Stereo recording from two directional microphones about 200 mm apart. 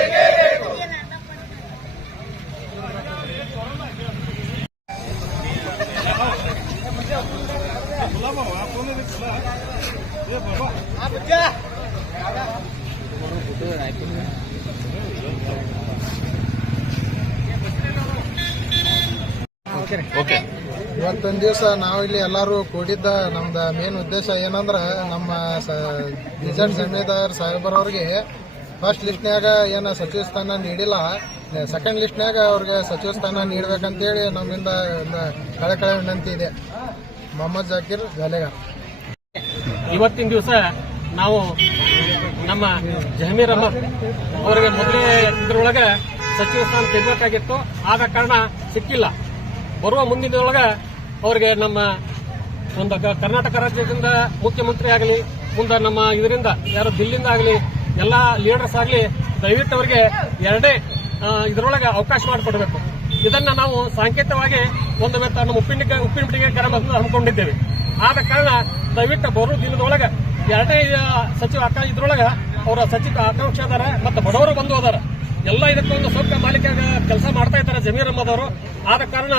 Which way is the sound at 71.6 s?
25° left (ahead or behind).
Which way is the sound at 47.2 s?
25° left (ahead or behind).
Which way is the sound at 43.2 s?
25° left (ahead or behind).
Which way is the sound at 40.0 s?
25° left (ahead or behind).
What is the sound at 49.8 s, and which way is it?
Speech, 25° left (ahead or behind).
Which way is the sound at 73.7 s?
30° left (ahead or behind).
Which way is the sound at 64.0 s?
30° left (ahead or behind).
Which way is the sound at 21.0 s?
25° left (ahead or behind).